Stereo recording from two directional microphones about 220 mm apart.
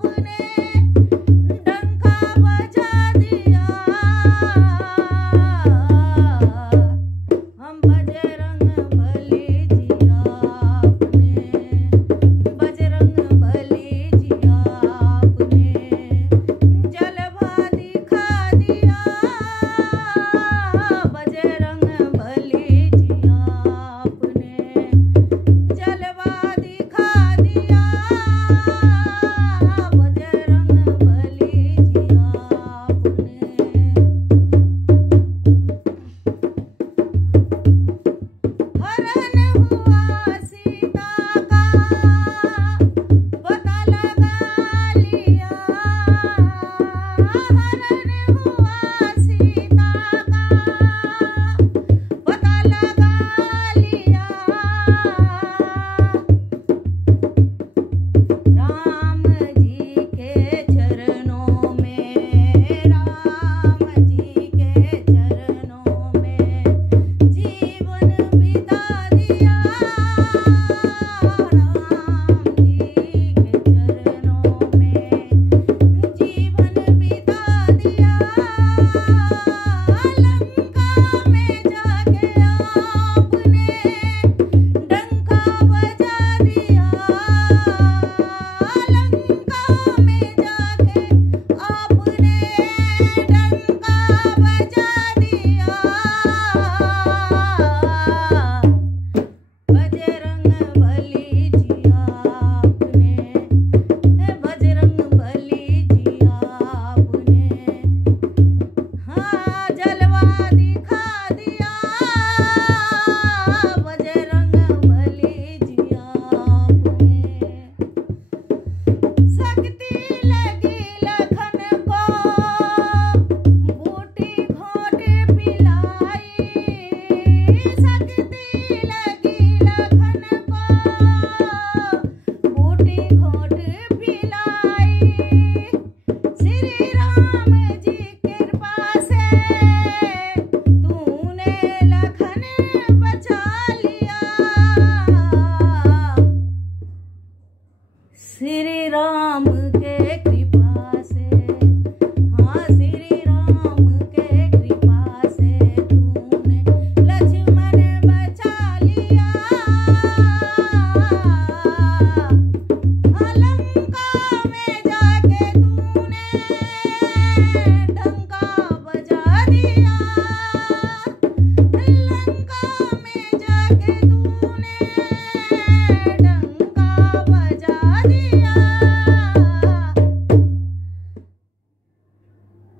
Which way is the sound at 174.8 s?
Centre (ahead or behind).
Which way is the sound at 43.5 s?
5° right (ahead or behind).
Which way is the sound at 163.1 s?
Centre (ahead or behind).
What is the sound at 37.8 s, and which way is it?
Music, 35° left (ahead or behind).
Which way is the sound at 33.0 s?
35° left (ahead or behind).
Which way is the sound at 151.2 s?
40° left (ahead or behind).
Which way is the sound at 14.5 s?
Centre (ahead or behind).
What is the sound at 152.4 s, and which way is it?
Music, centre (ahead or behind).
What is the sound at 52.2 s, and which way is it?
Music, 5° right (ahead or behind).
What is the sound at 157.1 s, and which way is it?
Music, centre (ahead or behind).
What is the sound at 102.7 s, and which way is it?
Music, 40° left (ahead or behind).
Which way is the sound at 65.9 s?
40° left (ahead or behind).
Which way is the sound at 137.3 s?
5° right (ahead or behind).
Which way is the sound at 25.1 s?
40° left (ahead or behind).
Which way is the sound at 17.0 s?
Centre (ahead or behind).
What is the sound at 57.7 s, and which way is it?
Music, 40° left (ahead or behind).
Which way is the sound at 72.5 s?
40° left (ahead or behind).